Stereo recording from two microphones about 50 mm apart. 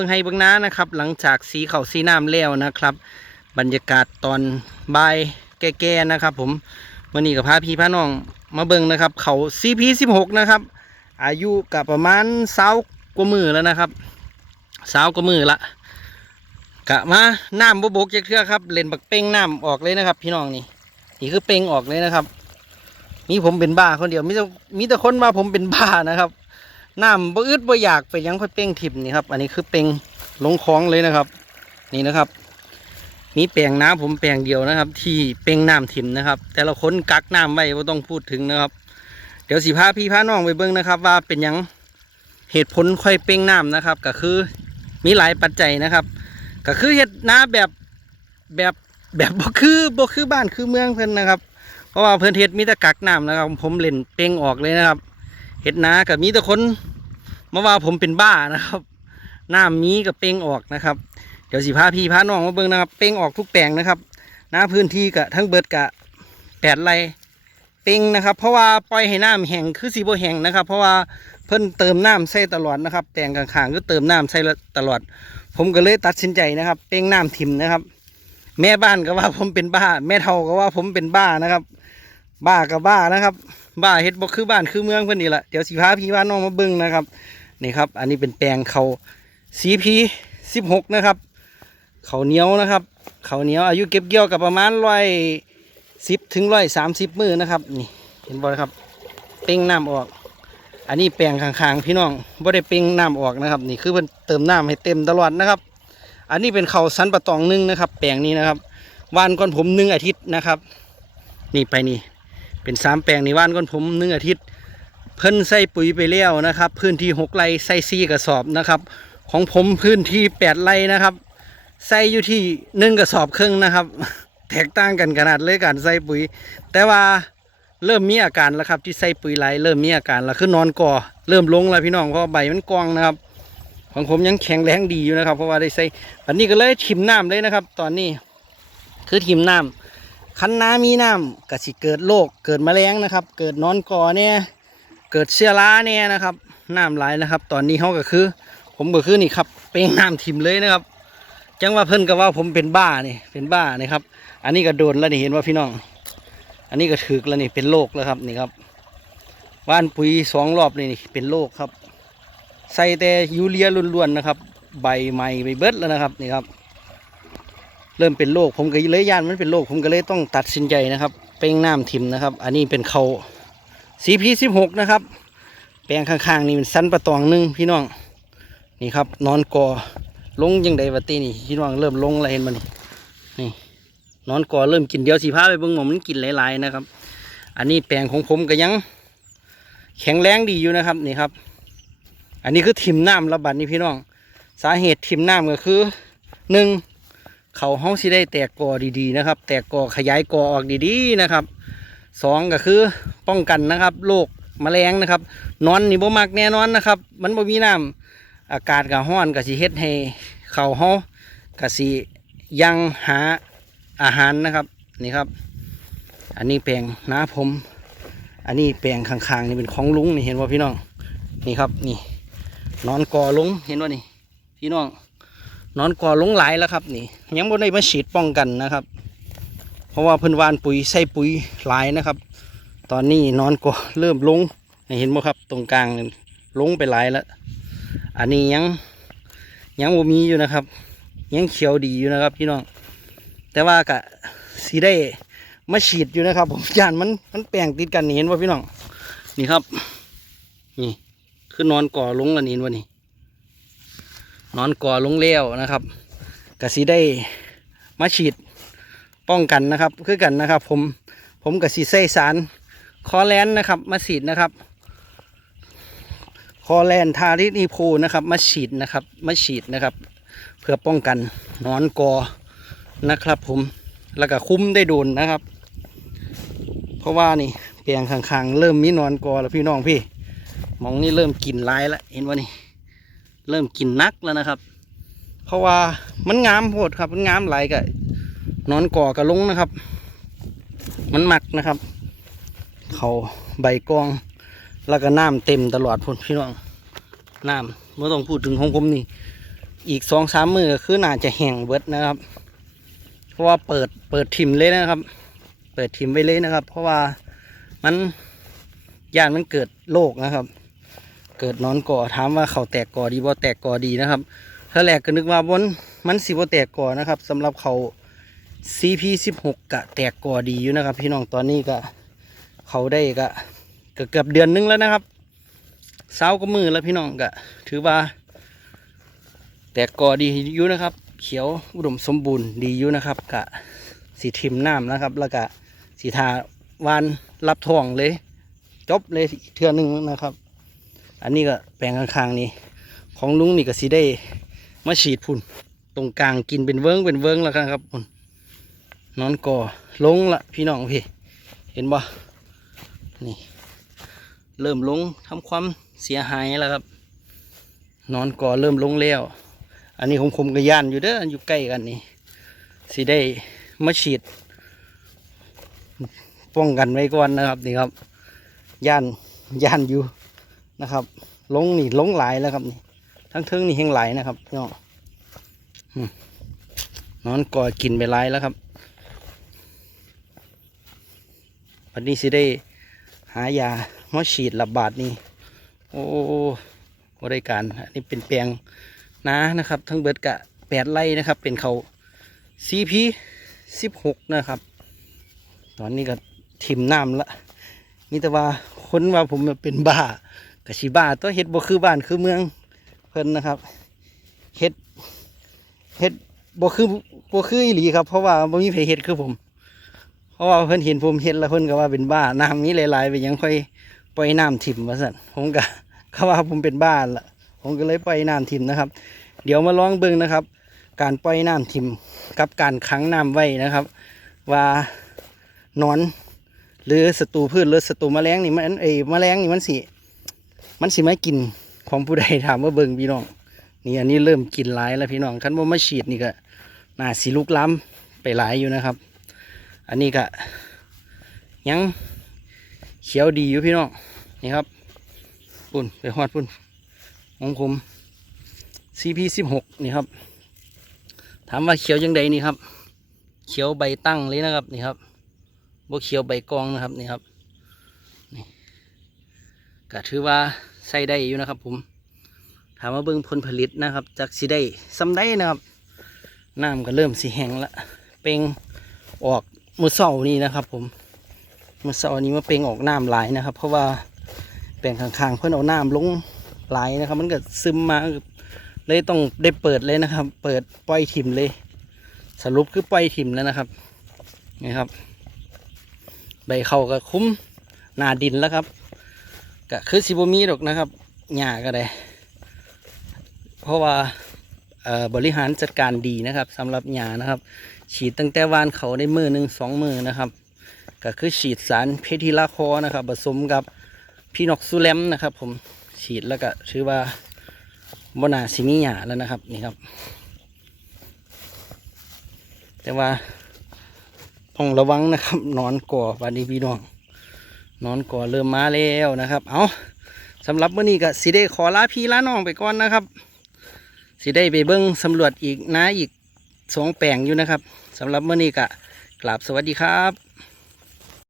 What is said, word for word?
ให้เบื้องหน้านะครับหลังจากสีเข่าสีน้ำแล้วนะครับบรรยากาศตอนบ่ายแก่ๆนะครับผมวันนี้กับพาพี่พาน้องมาเบิ่งนะครับเขา ซี พี สิบหกนะครับอายุกับประมาณเศร้ากว่ามือแล้วนะครับเศร้ากว่ามือละกะมาน้ำบบกเชือกครับเล่นบักเป้งน้ำออกเลยนะครับพี่น้องนี่นี่คือเป้งออกเลยนะครับนี่ผมเป็นบ้าคนเดียวมีแต่มีแต่คนว่าผมเป็นบ้านะครับน้ำบ่อึดบ่อยากไปยังค่อยเป้งถิ่มนี่ครับอันนี้คือเป้งลงคลองเลยนะครับนี่นะครับมีแปลงน้ำผมแปลงเดียวนะครับที่เป้งน้ำถิ่มนะครับแต่ละคนกักน้ำไว้ไม่ต้องพูดถึงนะครับเดี๋ยวสิพาพี่พาน้องไปเบิ่งนะครับว่าเป็นยังเหตุผลค่อยเป้งน้ำนะครับก็คือมีหลายปัจจัยนะครับก็คือเฮ็ดน้ำแบบแบบแบบบ่คือบ่คือบ้านคือเมืองเพิ่นนะครับเพราะว่าเพิ่นเฮ็ดมีแต่กักน้ำนะครับผมเล่นเป้งออกเลยนะครับเฮ็ดนากับมีแต่คนมาว่าผมเป็นบ้านะครับน้ำมีกับเป้งออกนะครับเดี๋ยวสิพาพี่พาน้องมาเบิ่งนะครับเป้งออกทุกแปลงนะครับน้าพื้นที่กะทั้งเบิดกะแปดไร่เป้งนะครับเพราะว่าปล่อยให้น้ำแห้งคือสีบ่แห้งนะครับเพราะว่าเพิ่นเติมน้ำใส่ตลอดนะครับแปลงข้างๆก็เติมน้ำใส่ตลอดผมก็เลยตัดสินใจนะครับเป้งน้ำถิ่มนะครับแม่บ้านก็ว่าผมเป็นบ้าแม่เฒ่าก็ว่าผมเป็นบ้านะครับบ้ากับบ้านะครับบ้าเฮ็ดบ่คือบ้านคือเมืองเพิ่นนี่แหละเดี๋ยวสิพาพี่พาน้องมาเบิ่งนะครับนี่ครับอันนี้เป็นแปลงเขา ซี พี สิบหกนะครับเขาเหนียวนะครับเขาเหนียวอายุเก็บเกี่ยวกับประมาณร้อยสิบถึงร้อยสามสิบมื้อนะครับนี่เห็นบ่ครับเป้งน้ำออกอันนี้แปลงข้างๆพี่น้องบ่ได้เป้งน้ำออกนะครับนี่คือเพิ่นเติมน้ำให้เต็มตลอดนะครับอันนี้เป็นเขาสันปะตองนึ่งนะครับแปลงนี้นะครับวานก้อนผมหนึ่งอาทิตย์นะครับนี่ไปนี่เป็นสามแปลงนี่วานก้อนผมหนึ่งอาทิตย์เพิ่นใส่ปุ๋ยไปแล้วนะครับพื้นที่หกไร่ใส่สี่กระสอบนะครับของผมพื้นที่แปดไร่นะครับใส่อยู่ที่หนึ่งกระสอบครึ่งนะครับแตกต่างกันขนาดเลยการใส่ปุ๋ยแต่ว่าเริ่มมีอาการแล้วครับที่ใส่ปุ๋ยไหลเริ่มมีอาการแล้วคือนอนก่อเริ่มลงแล้วพี่น้องเพราะใบมันกองนะครับของผมยังแข็งแรงดีอยู่นะครับเพราะว่าได้ใส่อันนี้ก็เลยถิ่มน้ำเลยนะครับตอนนี้คือถิ่มน้ำคันน้ำมีน้ำก็สิเกิดโรคเกิดแมลงนะครับเกิดนอนก่อเนี่ยเกิดเชื้อราเนี่ยนะครับน้ำไหลนะครับตอนนี้เขาก็คือผมก็คือนี่ครับเป้งน้ำถิ่มเลยนะครับจังว่าเพิ่นก็ว่าผมเป็นบ้านี่เป็นบ้านี่ครับอันนี้ก็โดนแล้วนี่เห็นว่าพี่น้องอันนี้ก็ถึกแล้วนี่เป็นโรคแล้วครับนี่ครับว่านปุ๋ยสองรอบนี่เป็นโรคครับใส่แต่ยูเรียล้วนๆนะครับใบใหม่ใบเบิดแล้วนะครับนี่ครับเริ่มเป็นโรคผมก็เลยย่านมันเป็นโรคผมก็เลยต้องตัดสินใจนะครับเป้งน้ำถิ่มนะครับอันนี้เป็นเขา ซี พี สิบหกนะครับแปลงข้างๆนี่เป็นสันปะตองนึงพี่น้องนี่ครับนอนกอลงยังไดวะตีนี่พี่น้องเริ่มลงอะไรเห็นมันนี่นอนกอเริ่มกินเดียวสีผ้าไปเบิ่งหมอมันกินหลายๆนะครับอันนี้แปลงของผมก็ยังแข็งแรงดีอยู่นะครับนี่ครับอันนี้คือถิ่มน้ำระบาดนี่พี่น้องสาเหตุถิ่มน้ำก็คือหนึ่งเขาห้องสิได้แตกกอดีๆนะครับแตกกอขยายกอออกดีๆนะครับสองก็คือป้องกันนะครับโรคแมลงนะครับนอนนี่บ่มักแน่นอนนะครับมันบ่มีน้ำอากาศกับห้อนกับสิเฮ็ดให้เขาห้องกับสิยังหาอาหารนะครับนี่ครับอันนี้แปลงน้าผมอันนี้แปลงข้างๆนี่เป็นของลุงนี่เห็นว่าพี่น้องนี่ครับนี่นอนกอลงเห็นว่านี่พี่น้องนอนกอลงหลายแล้วครับนี่ยังบ่ได้มาฉีดป้องกันนะครับเพราะว่าเพิ่นวานปุ๋ยใส่ปุ๋ยหลายนะครับตอนนี้นอนกอเริ่มลงเห็นบ่ครับตรงกลางลงไปหลายแล้วอันนี้ยังยังบ่มีอยู่นะครับยังเขียวดีอยู่นะครับพี่น้องแต่ว่ากะสีได้มาฉีดอยู่นะครับผมย่านมันมันแปลงติดกันนี่เห็นว่าพี่น้องนี่ครับนี่คือนอนก่อลงแล้วนี่วันนี้นอนก่อลงเลี้ยวนะครับกะสีได้มาฉีดป้องกันนะครับคือกันนะครับผมผมกะสีใส่สารคอแลนนะครับมาฉีดนะครับคอแลนทารินีโพนะครับมาฉีดนะครับมาฉีดนะครับเพื่อป้องกันนอนกอนะครับผมแล้วก็คุ้มได้โดนนะครับเพราะว่านี่แปลงข้างๆเริ่มมีนอนกอแล้วพี่น้องพี่มองนี่เริ่มกินลายแล้วเห็นว่านี่ เริ่มกินนักแล้วนะครับเพราะว่ามันงามโพดครับมันงามไหลกับนอนก่อกระลงนะครับมันหมักนะครับเขาใบกองแล้วก็น้ำเต็มตลอดพุ่นพี่น้องน้ำไม่ต้องพูดถึงของผมนี่อีกสองสามมือคือน่าจะแห้งเบิดนะครับเพราะว่าเปิดเปิดถิ่มเลยนะครับเปิดถิ่มไว้เลยนะครับเพราะว่ามันย่านมันเกิดโรคนะครับเกิดนอนก่อถามว่าเขาแตกก่อดีบ่แตกก่อดีนะครับถ้าแรกก็นึกว่าบนมันสิบ่แตกก่อนะครับสำหรับเขา ซี พี สิบหก กะแตกก่อดีอยู่นะครับพี่น้องตอนนี้ก็เขาได้ก็เกือบเดือนนึงแล้วนะครับเช้าก็มือแล้วพี่น้องก็ถือว่าแตกก่อดีอยู่นะครับเขียวอุดมสมบูรณ์ดีอยู่นะครับกะสีทิมน้ำนะครับแล้วก็สีทาวานรับทองเลยจบเลยเทื่อนึงนะครับอันนี้ก็แปลงข้างๆนี้ของลุงนี่ก็สีได้มาฉีดพุ่นตรงกลางกินเป็นเวิ้งเป็นเวิ้งแล้วครับพุ่นนอนก่อลงละพี่น้องพี่เห็นบ่นี่เริ่มลงทำความเสียหายแล้วครับนอนก่อเริ่มลงแล้วอันนี้ของผมกับย่านอยู่เด้ออยู่ใกล้กันนี่สีได้มาฉีดป้องกันไว้ก่อนนะครับนี่ครับย่านย่านอยู่นะครับลงนี่ลงหลายแล้วครับนี่ทั้งเทิงนี่แห้งไหลนะครับพี่น้องนอนก่อกินไปหลายแล้วครับวันนี้สิได้หายามาฉีดระบาดนี่โอ้บริการอันนี้เป็นแปลงนานะครับทั้งเบิดกะแปดไร่นะครับเป็นเขา ซี พี สิบหกนะครับตอนนี้ก็ทิมน้ำละมีแต่ว่าคนว่าผมเป็นบ้ากะชิบ้าตัวเฮ็ดบ่คือบ้านคือเมืองเพิ่นนะครับเฮ็ดเฮ็ดบ่คือบ่คืออีหลีครับเพราะว่าบ่มีไผเฮ็ดคือผมเพราะว่าเพิ่นเห็นผมเฮ็ดแล้วเพิ่นก็ว่าเป็นบ้าน้ำนี้หลายๆไปยังค่อยปล่อยน้ำทิ่มว่าซั่นผมก็เขาว่าผมเป็นบ้าละผมก็เลยปล่อยน้ำทิ่มนะครับเดี๋ยวมาลองเบิ่งนะครับการปล่อยน้ำทิ่มกับการขังน้ำไว้นะครับว่านอนหรือศัตรูพืชหรือศัตรูแมลงนี่มันเอ้แมลงนี่มันสิมันสิไม่กินของผู้ใดถามว่าเบิ่งพี่น้องนี่อันนี้เริ่มกินหลายแล้วพี่น้องคันว่ามาฉีดนี่ก็น่าสิลุกล้ำไปหลายอยู่นะครับอันนี้ก็ยังเขียวดีอยู่พี่น้องนี่ครับปุ่นไปฮอดปุ่นของผม ซี พี สิบหก นี่ครับถามว่าเขียวยังไงนี่ครับเขียวใบตั้งเลยนะครับนี่ครับบ่เขียวใบกองนะครับนี่ครับนี่ก็ถือว่าใส่ได้อยู่นะครับผมถามว่าเบิ่งผลผลิตนะครับจากสิได้ซ้ำได้นะครับน้ำก็เริ่มสีแห้งละเป่งออกมือเสานี่นะครับผมมือเสานี้มาเป่งออกน้ำไหลนะครับเพราะว่าแปลงข้างๆเพื่อนเอาน้ำลงไหลนะครับมันก็ซึมมาเลยต้องได้เปิดเลยนะครับเปิดปล่อยถิ่มเลยสรุปคือปล่อยถิ่มแล้วนะครับนี่ครับใบเขาก็คุ้มหนาดินแล้วครับก็คือซิโบมีดอกนะครับหญ้าก็ได้เพราะว่าบริหารจัดการดีนะครับสำหรับหญ้านะครับฉีดตั้งแต่วานเขาได้มือหนึ่งสองมือนะครับก็คือฉีดสารเพทิลาคอนะครับผสมกับพีนอกซูแลมนะครับผมฉีดแล้วก็ชื่อว่าบนาซิมิหญ้าแล้วนะครับนี่ครับแต่ว่าต้องระวังนะครับนอนก่อวันนี้พี่น้องนอนก่อเริ่มมาแล้วนะครับเอาสำหรับวันนี้ก็สิได้ขอลาพี่ลาน้องไปก่อนนะครับสิได้ไปเบิ้งสำรวจอีกนะอีกสองแปลงอยู่นะครับสำหรับวันนี้ก็กราบสวัสดีครับ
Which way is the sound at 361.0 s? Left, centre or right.
Centre.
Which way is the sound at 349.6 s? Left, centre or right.
Left.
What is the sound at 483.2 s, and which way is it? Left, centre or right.
Speech, left.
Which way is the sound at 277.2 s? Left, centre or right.
Left.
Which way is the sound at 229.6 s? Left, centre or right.
Left.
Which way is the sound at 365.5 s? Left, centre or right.
Left.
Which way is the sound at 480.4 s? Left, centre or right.
Left.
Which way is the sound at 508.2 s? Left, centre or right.
Left.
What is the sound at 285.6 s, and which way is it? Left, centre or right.
Speech, centre.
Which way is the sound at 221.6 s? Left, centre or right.
Centre.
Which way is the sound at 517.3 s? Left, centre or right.
Left.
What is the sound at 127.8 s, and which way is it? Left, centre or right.
Speech, left.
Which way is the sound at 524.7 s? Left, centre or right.
Left.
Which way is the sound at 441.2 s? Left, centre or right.
Left.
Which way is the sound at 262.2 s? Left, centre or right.
Left.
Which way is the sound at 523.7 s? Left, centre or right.
Left.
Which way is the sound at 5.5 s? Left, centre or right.
Left.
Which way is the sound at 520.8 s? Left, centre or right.
Left.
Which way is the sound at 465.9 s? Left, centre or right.
Left.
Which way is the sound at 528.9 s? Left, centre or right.
Left.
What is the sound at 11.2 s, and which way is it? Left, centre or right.
Speech, left.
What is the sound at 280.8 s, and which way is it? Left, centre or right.
Speech, left.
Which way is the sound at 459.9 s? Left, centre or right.
Left.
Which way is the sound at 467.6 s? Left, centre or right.
Left.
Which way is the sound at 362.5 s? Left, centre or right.
Left.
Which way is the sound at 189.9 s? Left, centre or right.
Left.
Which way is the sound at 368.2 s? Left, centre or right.
Left.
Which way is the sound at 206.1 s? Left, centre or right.
Centre.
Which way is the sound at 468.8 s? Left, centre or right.
Left.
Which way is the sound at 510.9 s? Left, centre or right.
Left.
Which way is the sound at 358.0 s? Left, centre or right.
Left.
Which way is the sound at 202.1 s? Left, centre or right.
Left.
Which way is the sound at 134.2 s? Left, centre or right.
Left.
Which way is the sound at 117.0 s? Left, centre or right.
Left.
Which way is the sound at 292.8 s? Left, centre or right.
Left.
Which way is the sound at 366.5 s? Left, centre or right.
Left.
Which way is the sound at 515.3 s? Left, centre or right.
Left.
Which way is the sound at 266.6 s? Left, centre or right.
Left.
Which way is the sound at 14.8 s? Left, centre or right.
Centre.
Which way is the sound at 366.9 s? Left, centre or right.
Left.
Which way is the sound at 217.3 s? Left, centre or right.
Left.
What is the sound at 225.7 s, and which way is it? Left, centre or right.
Speech, left.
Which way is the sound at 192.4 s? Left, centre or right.
Left.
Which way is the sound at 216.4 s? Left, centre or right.
Left.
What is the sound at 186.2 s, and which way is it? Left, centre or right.
Speech, left.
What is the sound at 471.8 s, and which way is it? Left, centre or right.
Speech, left.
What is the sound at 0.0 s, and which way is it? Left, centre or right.
Speech, left.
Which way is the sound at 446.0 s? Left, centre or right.
Left.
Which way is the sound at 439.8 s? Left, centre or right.
Left.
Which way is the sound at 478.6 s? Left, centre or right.
Left.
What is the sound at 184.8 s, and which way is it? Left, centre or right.
Speech, left.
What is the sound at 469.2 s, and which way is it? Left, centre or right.
Speech, left.